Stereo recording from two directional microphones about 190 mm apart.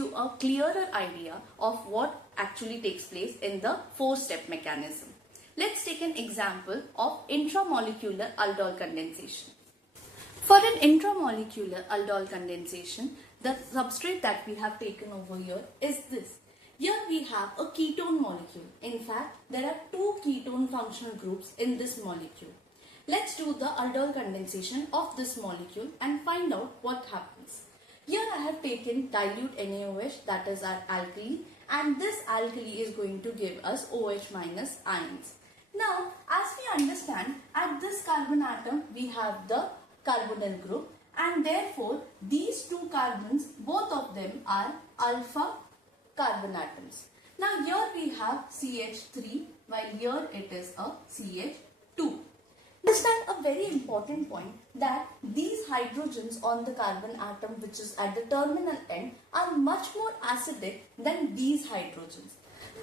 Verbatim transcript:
you a clearer idea of what actually takes place in the four-step mechanism. Let's take an example of intramolecular aldol condensation. For an intramolecular aldol condensation, the substrate that we have taken over here is this. Here we have a ketone molecule. In fact, there are two ketone functional groups in this molecule. Let's do the aldol condensation of this molecule and find out what happens. Here I have taken dilute N A O H, that is our alkali, and this alkali is going to give us OH minus ions. Now, as we understand, at this carbon atom we have the carbonyl group, and therefore these two carbons, both of them are alpha carbon atoms. Now here we have C H three, while here it is a C H two. Understand a very important point, that these hydrogens on the carbon atom which is at the terminal end are much more acidic than these hydrogens.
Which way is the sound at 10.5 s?
Centre (ahead or behind).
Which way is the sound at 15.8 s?
30° left (ahead or behind).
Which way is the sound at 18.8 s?
25° left (ahead or behind).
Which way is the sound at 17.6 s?
30° left (ahead or behind).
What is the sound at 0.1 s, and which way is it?
A woman's voice, 5° left (ahead or behind).